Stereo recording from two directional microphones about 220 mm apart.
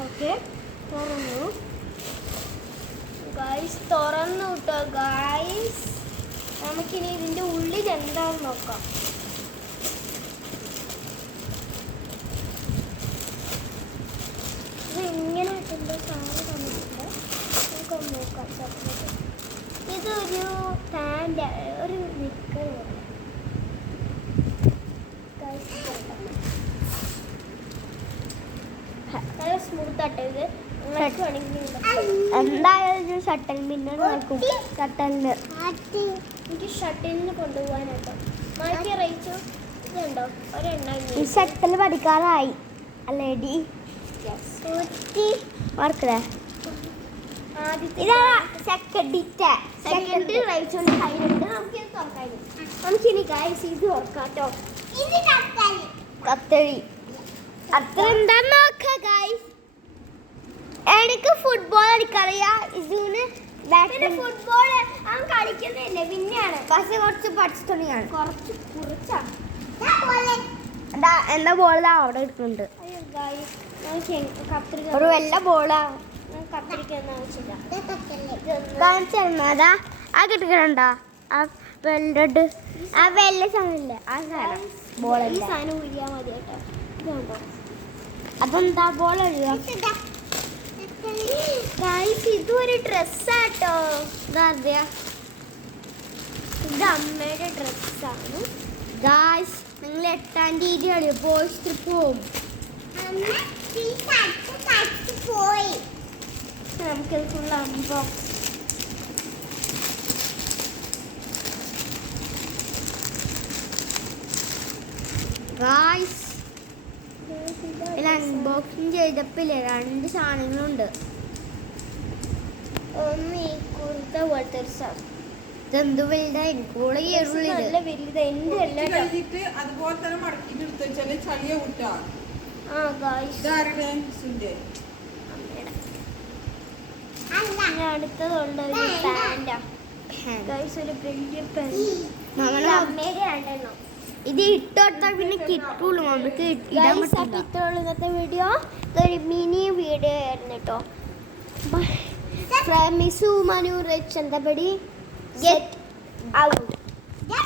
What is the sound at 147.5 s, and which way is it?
A child's voice, 15° right (ahead or behind).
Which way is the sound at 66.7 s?
30° right (ahead or behind).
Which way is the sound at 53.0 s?
10° right (ahead or behind).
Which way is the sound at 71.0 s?
15° right (ahead or behind).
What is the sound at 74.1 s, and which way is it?
A child's voice, 25° left (ahead or behind).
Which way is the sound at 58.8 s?
30° right (ahead or behind).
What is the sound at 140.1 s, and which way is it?
A woman's voice, 40° right (ahead or behind).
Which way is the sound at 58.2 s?
40° right (ahead or behind).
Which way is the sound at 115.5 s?
45° right (ahead or behind).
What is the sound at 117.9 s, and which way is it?
A child's voice, 40° right (ahead or behind).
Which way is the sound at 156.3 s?
10° right (ahead or behind).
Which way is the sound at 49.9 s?
5° left (ahead or behind).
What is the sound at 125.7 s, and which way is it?
A child's voice, 40° right (ahead or behind).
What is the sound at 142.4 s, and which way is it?
A child's voice, 35° right (ahead or behind).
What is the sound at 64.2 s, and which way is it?
A child's voice, 5° left (ahead or behind).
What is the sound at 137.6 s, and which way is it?
A child's voice, 5° left (ahead or behind).